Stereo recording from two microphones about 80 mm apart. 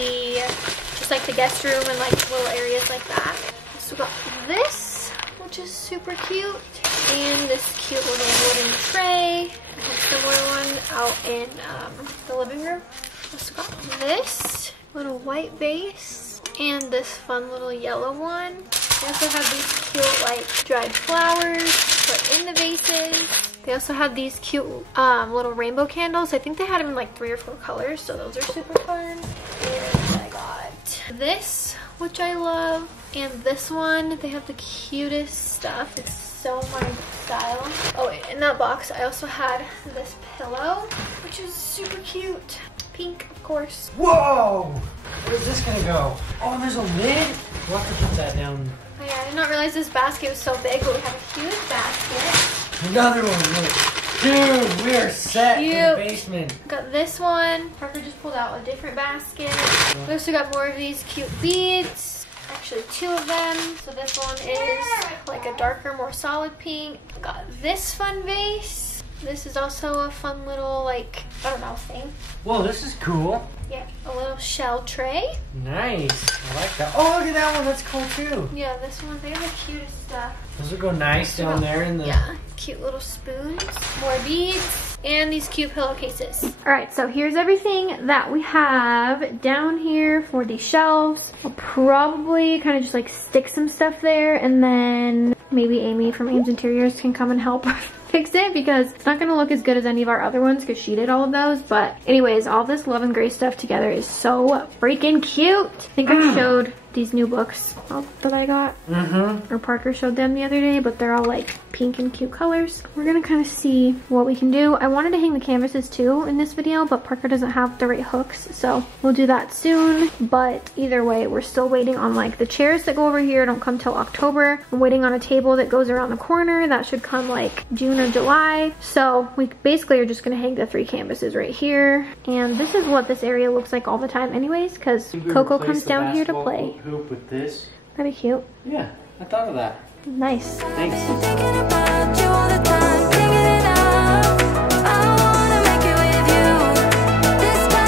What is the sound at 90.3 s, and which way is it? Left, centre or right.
A woman's voice, left.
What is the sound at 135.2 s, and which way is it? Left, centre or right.
A woman's voice, left.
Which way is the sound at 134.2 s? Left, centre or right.
Right.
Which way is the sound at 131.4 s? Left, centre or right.
Right.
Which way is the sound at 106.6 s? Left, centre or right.
Right.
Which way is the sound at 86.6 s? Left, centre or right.
Right.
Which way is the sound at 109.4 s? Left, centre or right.
Centre.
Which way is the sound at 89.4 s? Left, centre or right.
Right.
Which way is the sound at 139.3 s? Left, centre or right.
Centre.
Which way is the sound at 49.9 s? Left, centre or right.
Centre.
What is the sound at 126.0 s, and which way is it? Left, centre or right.
Speech, centre.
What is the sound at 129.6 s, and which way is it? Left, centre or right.
Speech, right.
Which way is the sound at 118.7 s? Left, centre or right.
Centre.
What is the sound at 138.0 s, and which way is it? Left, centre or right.
A woman's voice, left.